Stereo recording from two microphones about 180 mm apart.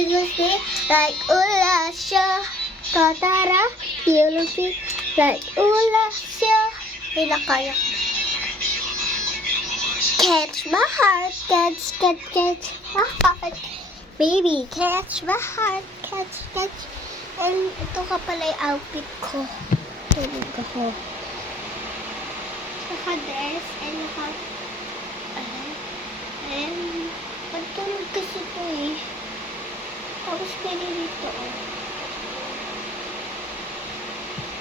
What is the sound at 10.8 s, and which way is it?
A child's voice, 15° right (ahead or behind).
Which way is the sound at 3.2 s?
15° right (ahead or behind).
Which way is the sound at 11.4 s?
5° left (ahead or behind).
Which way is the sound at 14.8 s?
10° right (ahead or behind).